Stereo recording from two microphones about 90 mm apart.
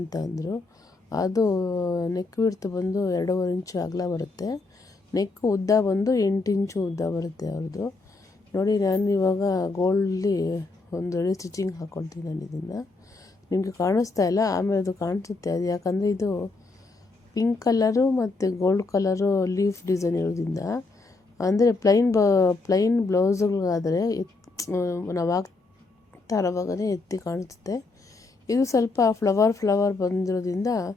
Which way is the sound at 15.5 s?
40° left (ahead or behind).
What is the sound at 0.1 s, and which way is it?
Speech, 40° left (ahead or behind).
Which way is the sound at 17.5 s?
40° left (ahead or behind).